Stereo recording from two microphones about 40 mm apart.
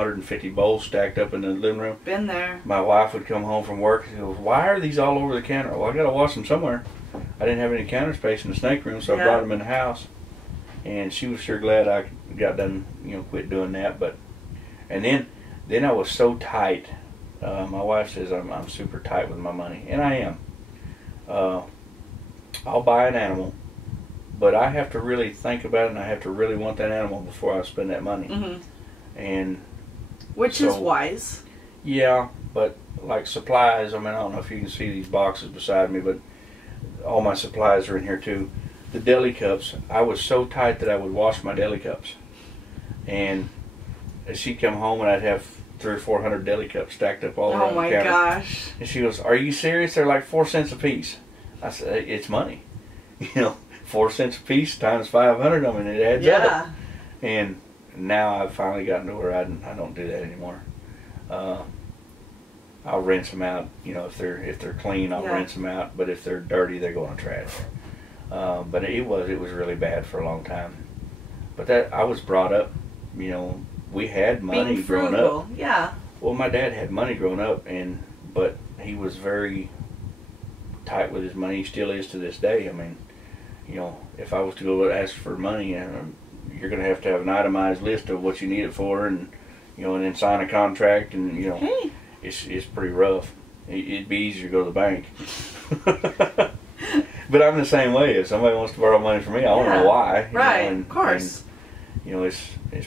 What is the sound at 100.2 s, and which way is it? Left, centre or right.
Speech, centre.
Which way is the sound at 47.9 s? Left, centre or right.
Centre.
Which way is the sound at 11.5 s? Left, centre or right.
Centre.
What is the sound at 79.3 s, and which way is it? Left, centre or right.
Speech, centre.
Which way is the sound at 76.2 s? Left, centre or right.
Right.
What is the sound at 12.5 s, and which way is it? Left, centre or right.
A man's voice, centre.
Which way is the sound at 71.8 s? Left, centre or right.
Centre.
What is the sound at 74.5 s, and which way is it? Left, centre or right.
A man's voice, centre.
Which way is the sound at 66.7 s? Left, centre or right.
Centre.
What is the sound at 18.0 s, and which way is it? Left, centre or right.
Speech, right.